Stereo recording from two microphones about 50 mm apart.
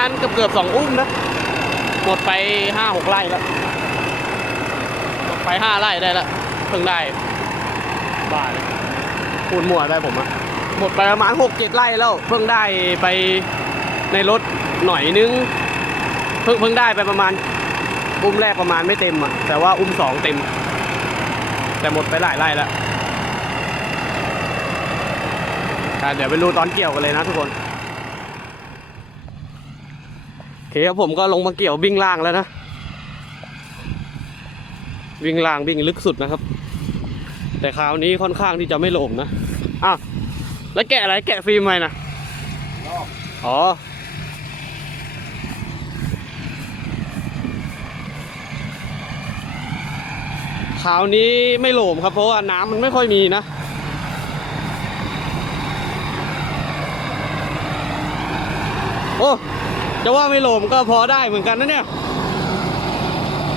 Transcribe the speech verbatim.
อันเกือบเกือบสองอุ้มนะหมดไปห้าหกไร่แล้วหมดไปห้าไร่ได้แล้วเพิ่งได้บ้าเลยพูดมั่วได้ผมอะหมดไปประมาณหกเจ็ดไร่แล้วเพิ่งได้ไปในรถหน่อยนึงเพิ่งเพิ่งได้ไปประมาณอุ้มแรกประมาณไม่เต็มอะแต่ว่าอุ้มสองเต็มแต่หมดไปหลายไร่แล้วเดี๋ยวไปดูตอนเกี่ยวกันเลยนะทุกคนโอเคครับผมก็ลงมาเกี่ยววิ่งล่างแล้วนะวิ่งล่างวิ่งลึกสุดนะครับแต่คราวนี้ค่อนข้างที่จะไม่โหลมนะอ้าวแล้วแกะอะไรแกะฟิล์มไหมนะอ๋อคราวนี้ไม่โหลมครับเพราะว่าน้ำมันไม่ค่อยมีนะโอ้จะว่าไม่โหลมก็พอได้เหมือนกันนะเนี่ย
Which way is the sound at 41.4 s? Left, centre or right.
Left.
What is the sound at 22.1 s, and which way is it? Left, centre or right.
Speech, left.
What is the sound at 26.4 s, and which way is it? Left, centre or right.
Speech, left.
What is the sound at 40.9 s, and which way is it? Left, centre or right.
Speech, left.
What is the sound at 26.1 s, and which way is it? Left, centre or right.
Speech, centre.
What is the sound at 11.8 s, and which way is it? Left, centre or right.
Speech, left.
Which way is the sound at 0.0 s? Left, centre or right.
Centre.